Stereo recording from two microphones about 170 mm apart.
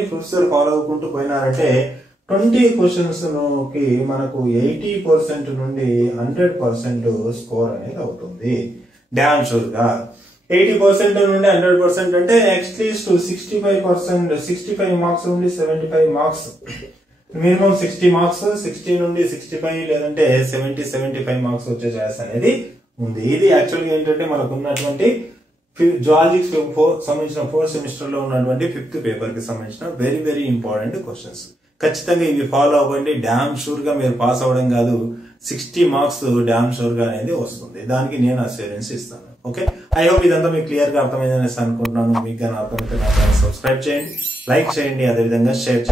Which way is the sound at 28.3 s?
5° right (ahead or behind).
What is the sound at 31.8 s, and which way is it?
A man's voice, centre (ahead or behind).